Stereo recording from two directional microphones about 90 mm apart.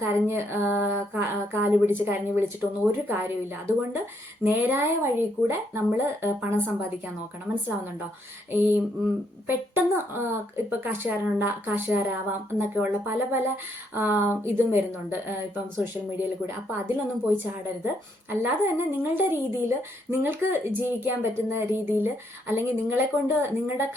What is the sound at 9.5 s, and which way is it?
Speech, 25° right (ahead or behind).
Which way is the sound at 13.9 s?
25° right (ahead or behind).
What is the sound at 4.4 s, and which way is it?
Speech, 25° right (ahead or behind).